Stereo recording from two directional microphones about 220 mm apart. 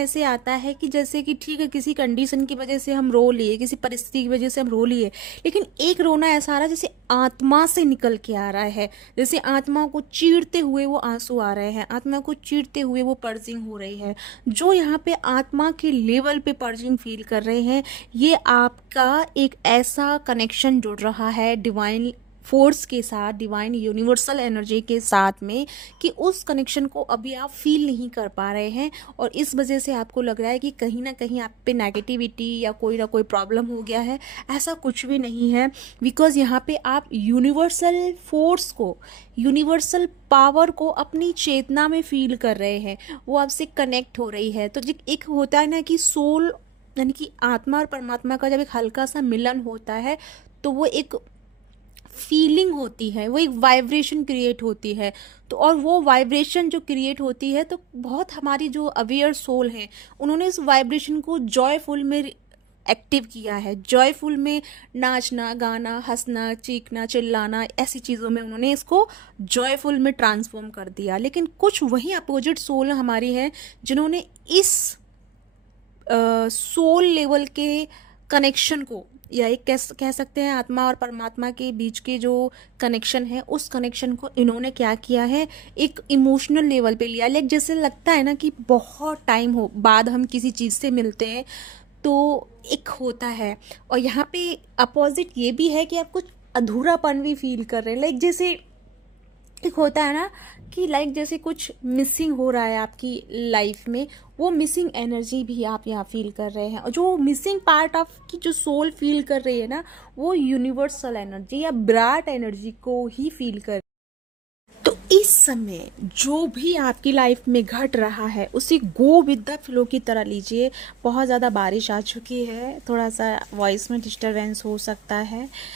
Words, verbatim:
ऐसे आता है कि जैसे कि ठीक है किसी कंडीशन की वजह से हम रो लिए, किसी परिस्थिति की वजह से हम रो लिए, लेकिन एक रोना ऐसा आ रहा है जैसे आत्मा से निकल के आ रहा है, जैसे आत्मा को चीरते हुए वो आंसू आ रहे हैं, आत्मा को चीरते हुए वो पर्जिंग हो रही है। जो यहाँ पे आत्मा के लेवल पे पर्जिंग फील कर रहे हैं, ये आपका एक ऐसा कनेक्शन जुड़ रहा है डिवाइन फोर्स के साथ, डिवाइन यूनिवर्सल एनर्जी के साथ में, कि उस कनेक्शन को अभी आप फील नहीं कर पा रहे हैं और इस वजह से आपको लग रहा है कि कहीं ना कहीं आप पे नेगेटिविटी या कोई ना कोई प्रॉब्लम हो गया है। ऐसा कुछ भी नहीं है, बिकॉज़ यहाँ पे आप यूनिवर्सल फोर्स को, यूनिवर्सल पावर को अपनी चेतना में फील कर रहे हैं, वो आपसे कनेक्ट हो रही है। तो एक होता है ना कि सोल यानी कि आत्मा और परमात्मा का जब एक हल्का सा मिलन होता है तो वो एक फीलिंग होती है, वो एक वाइब्रेशन क्रिएट होती है। तो और वो वाइब्रेशन जो क्रिएट होती है, तो बहुत हमारी जो अवेयर सोल हैं उन्होंने इस वाइब्रेशन को जॉयफुल में एक्टिव किया है, जॉयफुल में नाचना, गाना, हंसना, चीखना, चिल्लाना, ऐसी चीज़ों में उन्होंने इसको जॉयफुल में ट्रांसफॉर्म कर दिया। लेकिन कुछ वही अपोजिट सोल हमारी है जिन्होंने इस सोल लेवल के कनेक्शन को, या एक कह कह सकते हैं आत्मा और परमात्मा के बीच के जो कनेक्शन है, उस कनेक्शन को इन्होंने क्या किया है, एक इमोशनल लेवल पे लिया। लाइक जैसे लगता है ना कि बहुत टाइम हो बाद हम किसी चीज़ से मिलते हैं तो एक होता है, और यहाँ पे अपोजिट ये भी है कि आप कुछ अधूरापन भी फील कर रहे हैं। लाइक जैसे एक होता है ना कि लाइक जैसे कुछ मिसिंग हो रहा है आपकी लाइफ में, वो मिसिंग एनर्जी भी आप यहाँ फील कर रहे हैं। और जो मिसिंग पार्ट ऑफ की जो सोल फील कर रही है ना, वो यूनिवर्सल एनर्जी या ब्राट एनर्जी को ही फील कर। तो इस समय जो भी आपकी लाइफ में घट रहा है उसे गो विद द फ्लो की तरह लीजिए। बहुत ज़्यादा बारिश आ चुकी है, थोड़ा सा वॉइस में डिस्टर्बेंस हो सकता है।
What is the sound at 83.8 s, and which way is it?
A woman's voice, 35° right (ahead or behind).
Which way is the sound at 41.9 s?
40° right (ahead or behind).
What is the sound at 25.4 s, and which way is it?
Speech, 40° right (ahead or behind).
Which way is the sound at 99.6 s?
10° right (ahead or behind).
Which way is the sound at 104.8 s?
20° right (ahead or behind).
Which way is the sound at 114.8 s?
40° right (ahead or behind).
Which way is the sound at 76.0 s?
45° right (ahead or behind).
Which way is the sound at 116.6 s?
40° right (ahead or behind).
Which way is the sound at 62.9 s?
45° right (ahead or behind).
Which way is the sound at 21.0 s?
40° right (ahead or behind).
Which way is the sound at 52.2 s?
35° right (ahead or behind).